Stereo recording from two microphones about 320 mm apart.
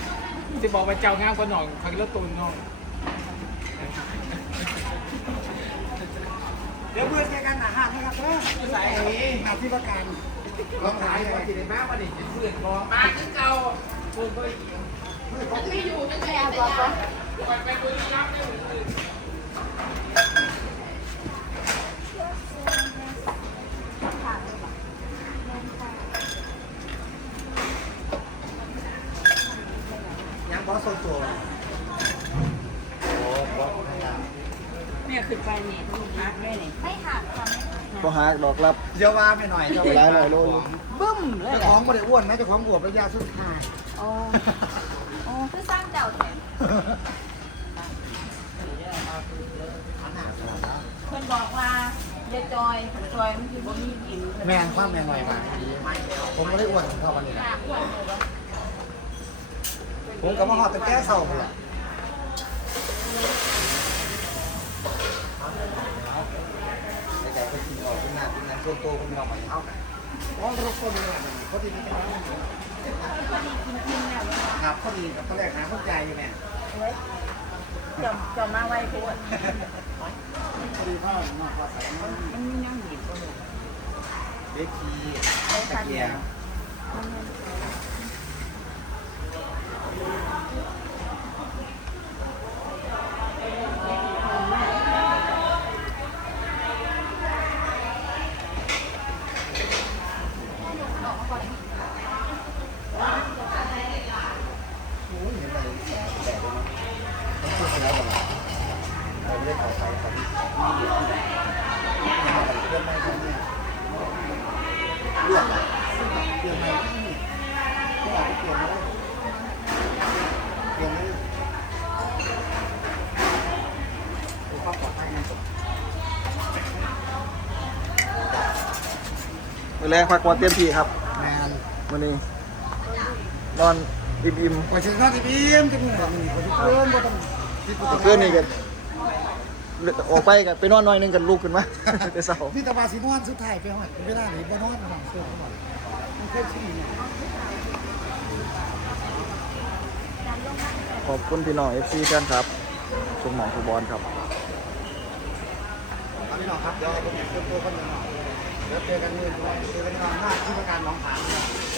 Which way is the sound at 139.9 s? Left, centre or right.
Centre.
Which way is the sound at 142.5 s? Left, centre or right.
Right.